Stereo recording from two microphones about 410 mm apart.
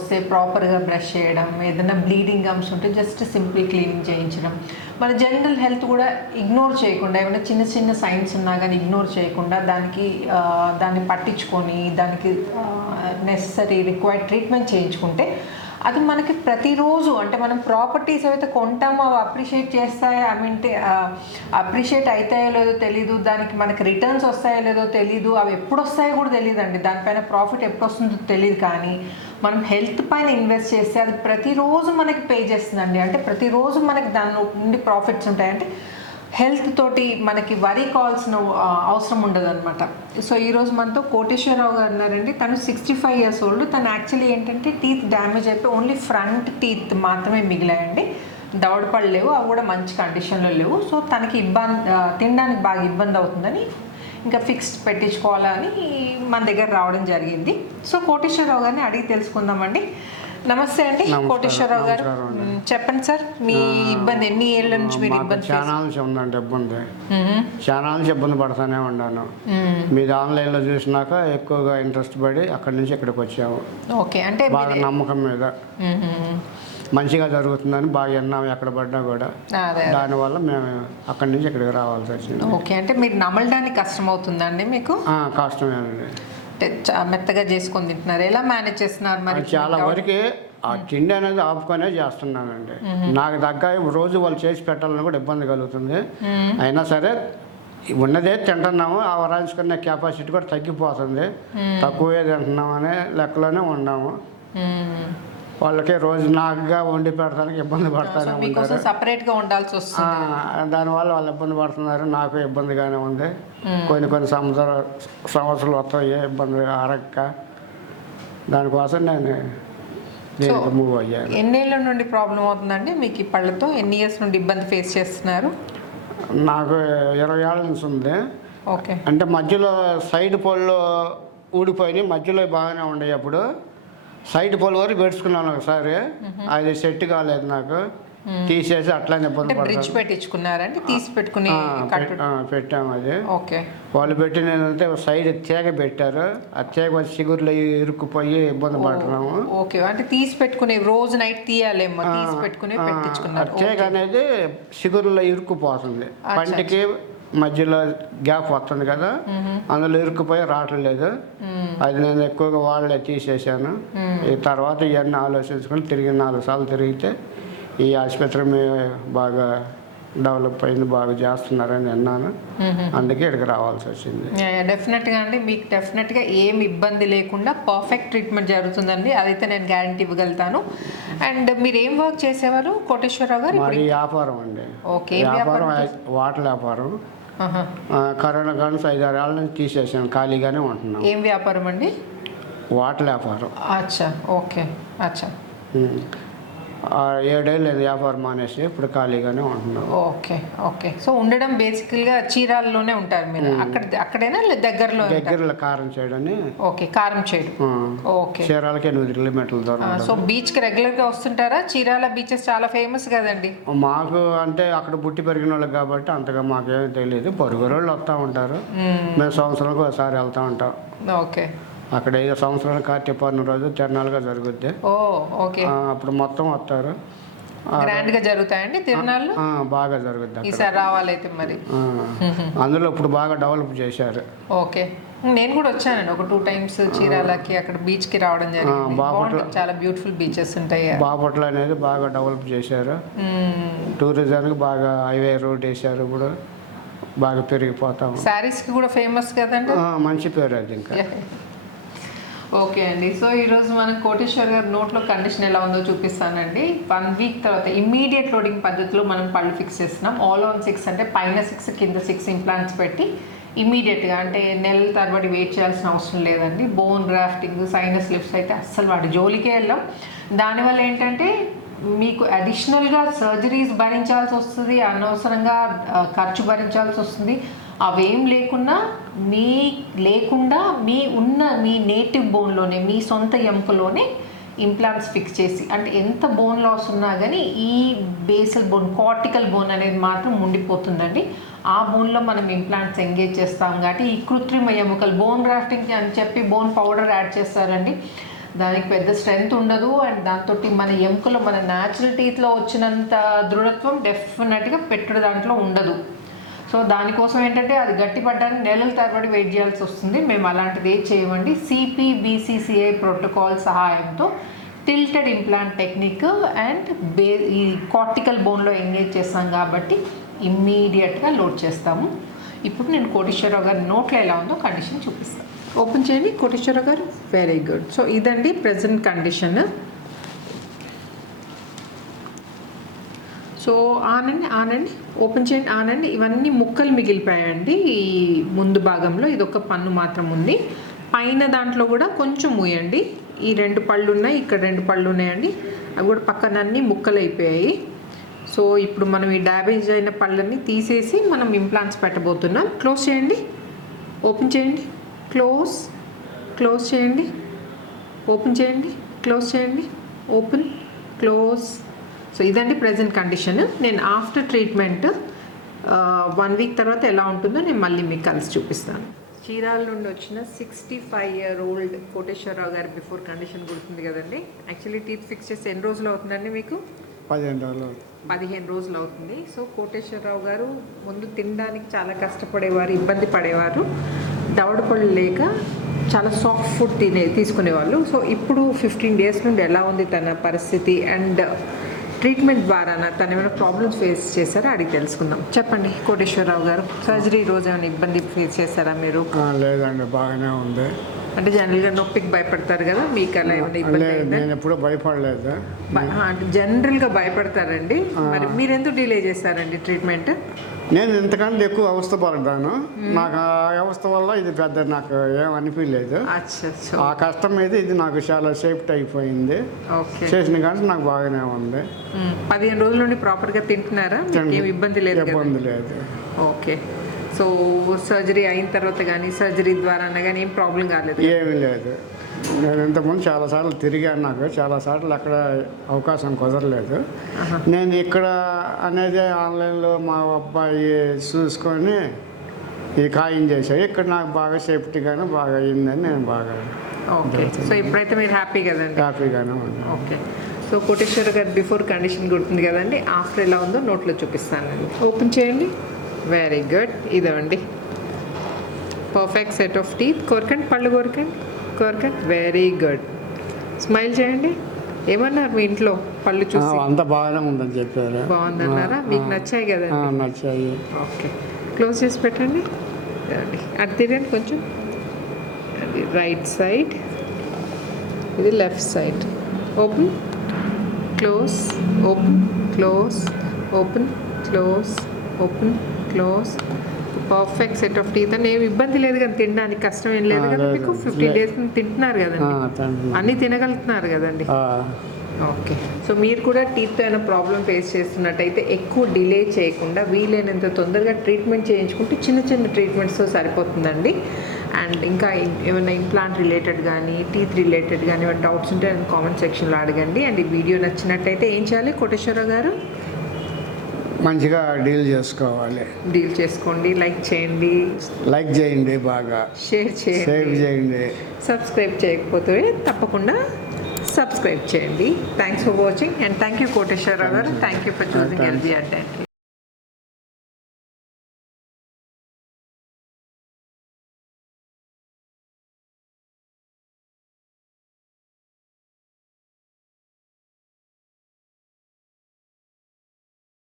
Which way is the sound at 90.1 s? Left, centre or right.
Right.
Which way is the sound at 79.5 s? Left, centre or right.
Left.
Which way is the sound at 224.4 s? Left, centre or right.
Left.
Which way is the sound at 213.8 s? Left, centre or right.
Right.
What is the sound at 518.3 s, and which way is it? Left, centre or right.
A man's voice, right.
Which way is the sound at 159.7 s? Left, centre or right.
Right.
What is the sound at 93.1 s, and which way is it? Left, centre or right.
A man's voice, right.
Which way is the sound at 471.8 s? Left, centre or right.
Centre.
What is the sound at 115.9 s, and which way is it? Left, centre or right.
Speech, right.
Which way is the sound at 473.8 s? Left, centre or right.
Centre.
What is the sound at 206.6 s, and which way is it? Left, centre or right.
A woman's voice, left.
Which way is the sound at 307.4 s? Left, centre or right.
Left.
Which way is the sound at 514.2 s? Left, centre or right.
Right.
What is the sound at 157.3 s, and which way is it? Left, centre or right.
A man's voice, right.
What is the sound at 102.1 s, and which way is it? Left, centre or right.
A man's voice, right.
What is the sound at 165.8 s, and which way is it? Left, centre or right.
A man's voice, right.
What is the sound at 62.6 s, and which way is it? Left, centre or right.
Speech, left.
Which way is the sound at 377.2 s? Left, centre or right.
Right.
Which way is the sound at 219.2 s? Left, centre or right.
Right.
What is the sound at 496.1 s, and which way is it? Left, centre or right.
Speech, left.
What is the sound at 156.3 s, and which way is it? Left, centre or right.
A woman's voice, left.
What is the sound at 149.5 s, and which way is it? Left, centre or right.
A woman's voice, left.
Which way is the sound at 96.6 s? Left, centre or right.
Right.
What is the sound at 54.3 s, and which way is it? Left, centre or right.
A woman's voice, left.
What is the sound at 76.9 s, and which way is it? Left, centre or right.
A man's voice, right.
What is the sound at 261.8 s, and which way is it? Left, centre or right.
A woman's voice, left.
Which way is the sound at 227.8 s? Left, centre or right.
Left.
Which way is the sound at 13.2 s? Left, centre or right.
Left.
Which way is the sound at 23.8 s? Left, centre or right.
Left.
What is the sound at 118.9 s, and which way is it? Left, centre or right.
A man's voice, right.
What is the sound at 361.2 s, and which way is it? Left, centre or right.
A woman's voice, left.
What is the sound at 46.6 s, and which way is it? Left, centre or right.
A woman's voice, left.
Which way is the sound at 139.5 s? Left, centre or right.
Left.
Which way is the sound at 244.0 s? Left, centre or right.
Right.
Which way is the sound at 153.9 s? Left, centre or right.
Right.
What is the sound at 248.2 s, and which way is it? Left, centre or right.
A woman's voice, left.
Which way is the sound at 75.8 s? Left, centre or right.
Left.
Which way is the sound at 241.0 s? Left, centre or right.
Right.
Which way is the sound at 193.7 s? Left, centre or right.
Left.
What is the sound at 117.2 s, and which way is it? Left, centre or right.
A man's voice, right.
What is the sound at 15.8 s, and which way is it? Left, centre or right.
A woman's voice, left.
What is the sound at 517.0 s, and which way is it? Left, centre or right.
A woman's voice, left.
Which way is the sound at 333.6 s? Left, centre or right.
Left.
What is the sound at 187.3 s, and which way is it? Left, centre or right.
A woman's voice, left.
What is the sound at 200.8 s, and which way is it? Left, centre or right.
Speech, left.